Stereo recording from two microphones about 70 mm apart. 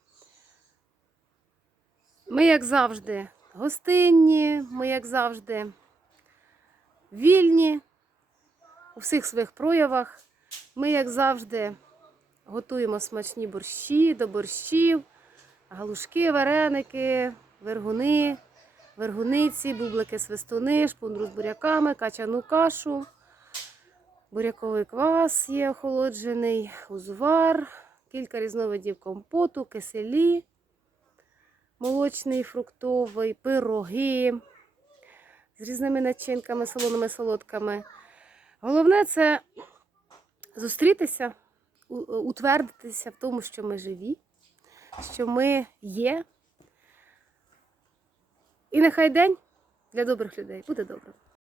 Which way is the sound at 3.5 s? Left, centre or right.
Right.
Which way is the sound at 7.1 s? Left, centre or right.
Right.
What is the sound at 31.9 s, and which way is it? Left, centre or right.
Speech, right.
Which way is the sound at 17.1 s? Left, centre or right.
Right.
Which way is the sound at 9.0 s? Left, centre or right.
Right.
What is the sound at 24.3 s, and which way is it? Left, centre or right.
Speech, right.